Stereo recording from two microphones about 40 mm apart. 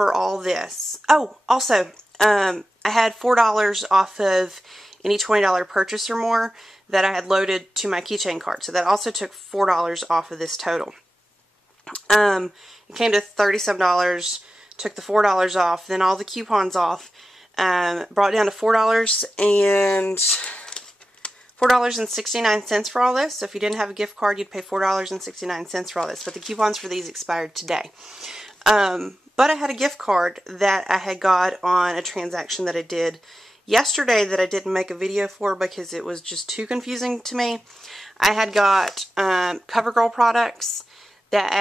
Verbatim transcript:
for all this. Oh, also, um, I had four dollars off of any twenty dollar purchase or more that I had loaded to my keychain cart. So that also took four dollars off of this total. Um, it came to thirty-seven dollars, took the four dollars off, then all the coupons off, um, brought it down to four dollars and four dollars and sixty-nine cents for all this. So if you didn't have a gift card, you'd pay four dollars and sixty-nine cents for all this. But the coupons for these expired today. Um, but I had a gift card that I had got on a transaction that I did yesterday that I didn't make a video for because it was just too confusing to me. I had got um, CoverGirl products that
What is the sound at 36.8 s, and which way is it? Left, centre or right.
Speech, centre.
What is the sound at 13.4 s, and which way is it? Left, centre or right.
Speech, centre.